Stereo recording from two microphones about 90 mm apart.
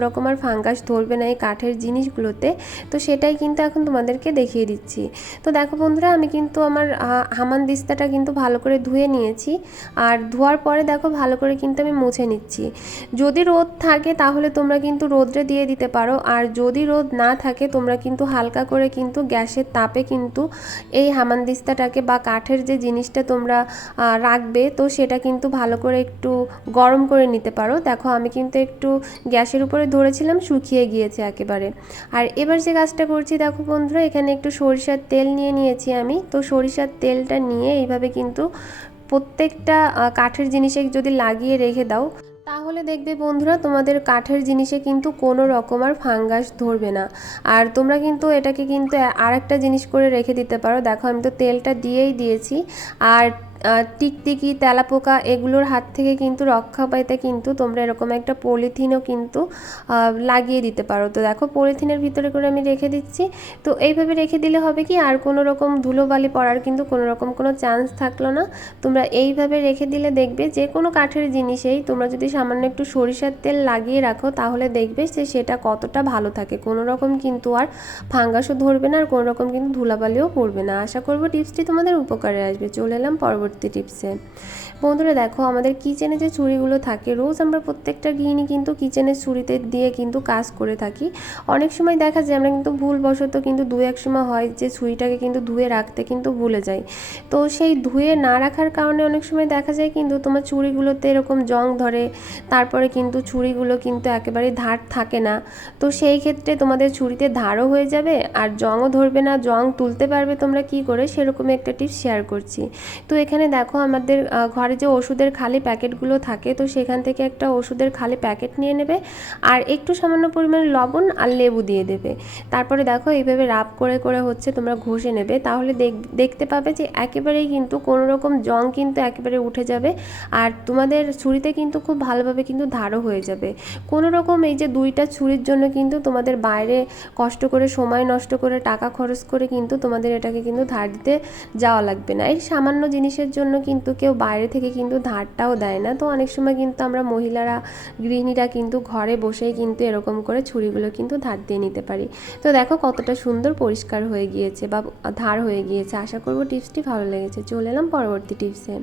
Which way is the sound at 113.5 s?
25° right (ahead or behind).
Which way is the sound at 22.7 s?
30° right (ahead or behind).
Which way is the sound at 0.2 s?
30° right (ahead or behind).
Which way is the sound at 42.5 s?
60° right (ahead or behind).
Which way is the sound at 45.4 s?
35° right (ahead or behind).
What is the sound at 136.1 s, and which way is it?
A woman's voice, 35° right (ahead or behind).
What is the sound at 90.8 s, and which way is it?
A woman's voice, 35° right (ahead or behind).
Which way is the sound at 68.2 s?
25° right (ahead or behind).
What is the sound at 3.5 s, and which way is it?
A woman's voice, 25° right (ahead or behind).